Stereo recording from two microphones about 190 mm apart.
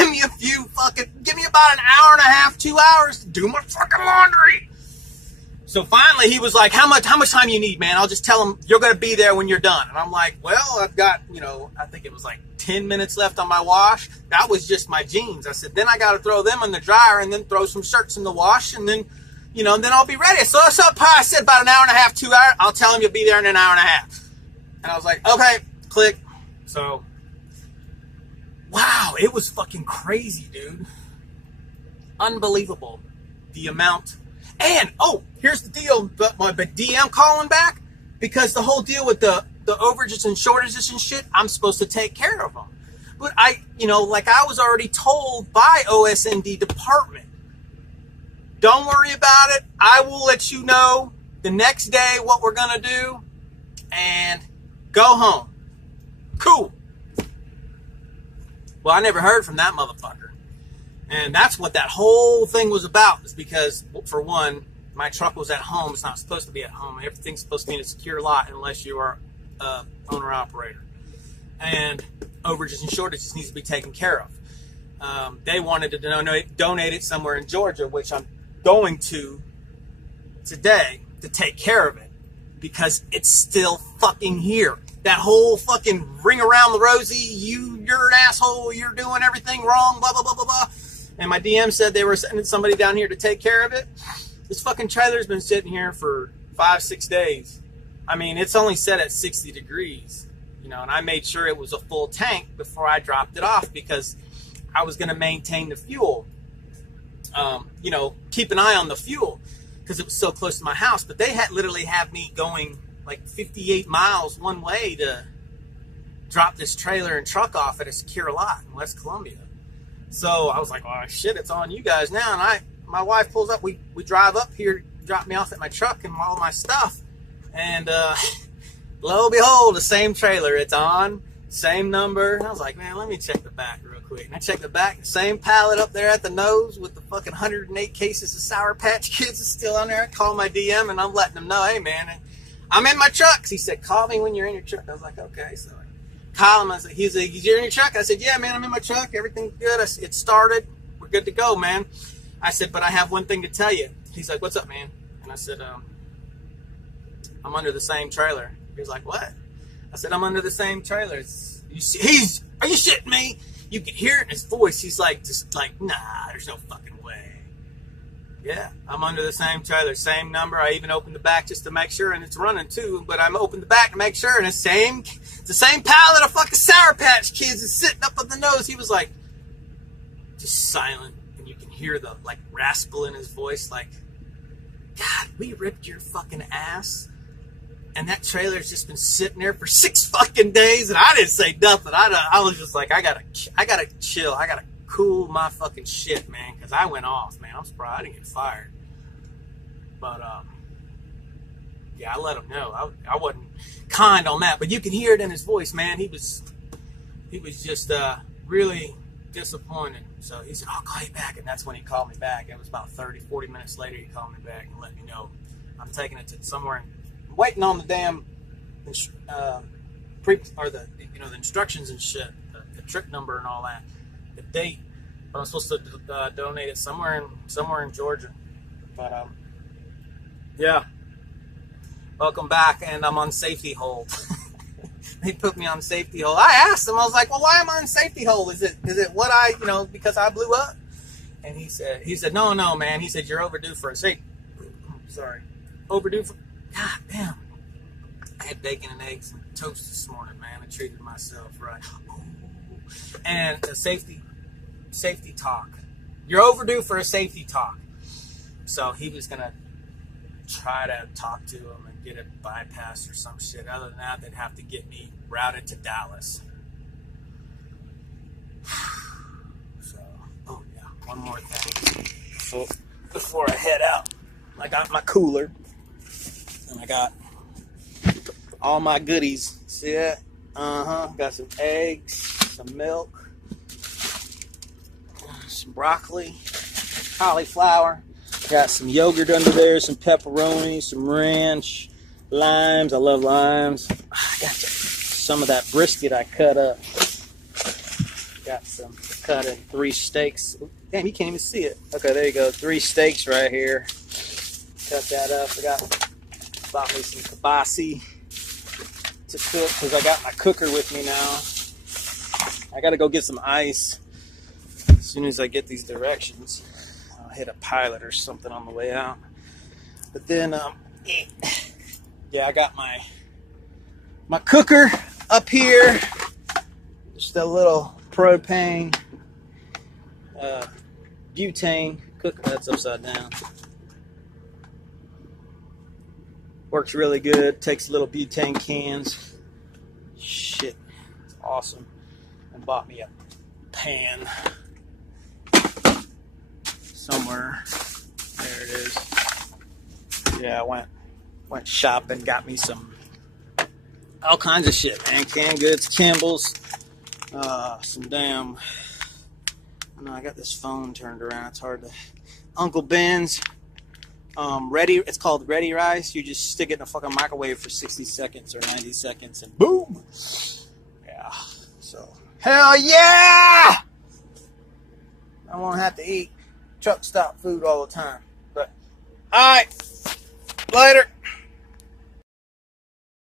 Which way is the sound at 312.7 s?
25° right (ahead or behind).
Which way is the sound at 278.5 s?
25° right (ahead or behind).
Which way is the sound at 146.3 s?
Centre (ahead or behind).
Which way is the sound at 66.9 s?
10° right (ahead or behind).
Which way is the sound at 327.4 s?
15° right (ahead or behind).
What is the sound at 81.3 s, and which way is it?
A man's voice, centre (ahead or behind).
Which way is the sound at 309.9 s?
20° right (ahead or behind).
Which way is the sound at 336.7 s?
15° right (ahead or behind).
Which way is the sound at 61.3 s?
5° right (ahead or behind).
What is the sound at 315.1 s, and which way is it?
A man's voice, 15° right (ahead or behind).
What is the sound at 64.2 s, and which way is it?
A man's voice, 5° right (ahead or behind).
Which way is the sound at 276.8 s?
25° right (ahead or behind).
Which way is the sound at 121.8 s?
Centre (ahead or behind).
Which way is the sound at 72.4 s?
10° right (ahead or behind).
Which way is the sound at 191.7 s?
Centre (ahead or behind).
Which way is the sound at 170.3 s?
Centre (ahead or behind).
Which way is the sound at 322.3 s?
25° right (ahead or behind).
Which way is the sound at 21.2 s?
Centre (ahead or behind).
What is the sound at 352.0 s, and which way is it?
Speech, 20° right (ahead or behind).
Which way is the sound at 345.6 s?
35° right (ahead or behind).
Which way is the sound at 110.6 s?
Centre (ahead or behind).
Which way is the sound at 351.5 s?
30° right (ahead or behind).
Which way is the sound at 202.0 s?
5° right (ahead or behind).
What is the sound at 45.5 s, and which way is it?
Speech, centre (ahead or behind).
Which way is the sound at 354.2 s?
25° right (ahead or behind).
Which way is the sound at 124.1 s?
Centre (ahead or behind).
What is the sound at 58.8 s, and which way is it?
A man's voice, 5° right (ahead or behind).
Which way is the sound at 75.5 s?
5° right (ahead or behind).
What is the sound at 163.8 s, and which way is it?
A man's voice, centre (ahead or behind).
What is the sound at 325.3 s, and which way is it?
Speech, 5° left (ahead or behind).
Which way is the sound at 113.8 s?
5° right (ahead or behind).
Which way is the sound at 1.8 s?
Centre (ahead or behind).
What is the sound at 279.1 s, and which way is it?
Speech, 5° right (ahead or behind).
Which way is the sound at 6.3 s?
Centre (ahead or behind).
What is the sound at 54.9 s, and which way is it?
A man's voice, centre (ahead or behind).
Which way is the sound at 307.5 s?
15° right (ahead or behind).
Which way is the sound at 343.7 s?
30° right (ahead or behind).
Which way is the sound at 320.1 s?
10° left (ahead or behind).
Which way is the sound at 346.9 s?
15° right (ahead or behind).